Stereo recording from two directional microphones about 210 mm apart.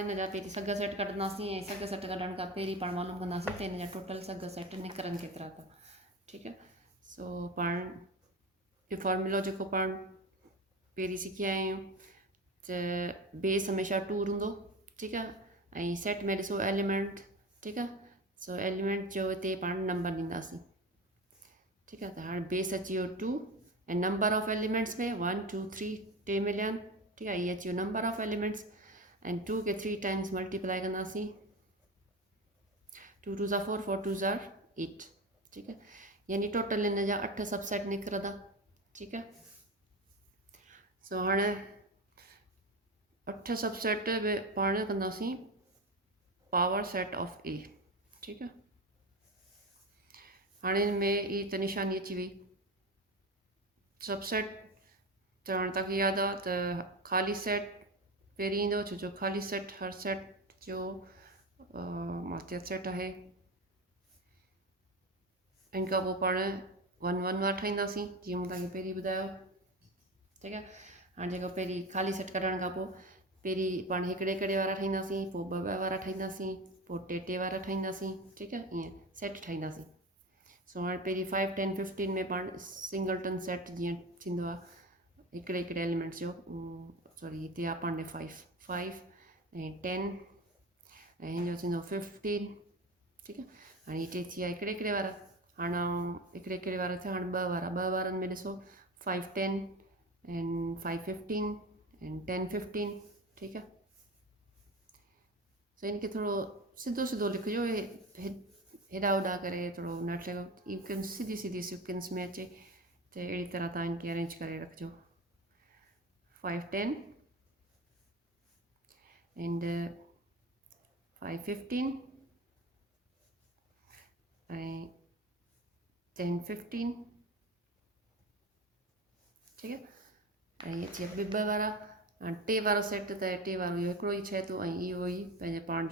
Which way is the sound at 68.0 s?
45° right (ahead or behind).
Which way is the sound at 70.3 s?
35° right (ahead or behind).